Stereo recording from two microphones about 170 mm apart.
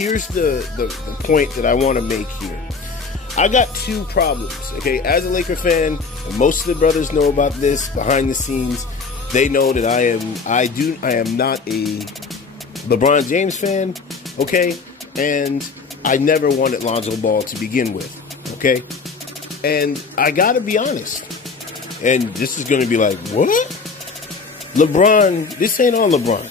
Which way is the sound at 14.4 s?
60° left (ahead or behind).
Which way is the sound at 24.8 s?
50° left (ahead or behind).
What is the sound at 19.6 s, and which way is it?
Speech, 65° left (ahead or behind).